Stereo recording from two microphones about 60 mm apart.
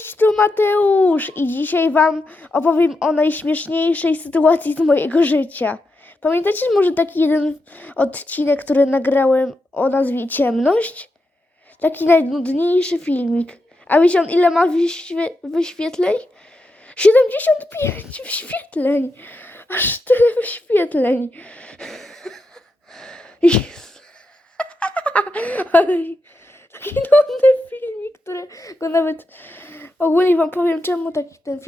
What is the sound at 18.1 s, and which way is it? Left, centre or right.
Speech, left.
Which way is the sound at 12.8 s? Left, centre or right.
Centre.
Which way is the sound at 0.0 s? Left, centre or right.
Left.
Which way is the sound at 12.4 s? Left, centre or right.
Left.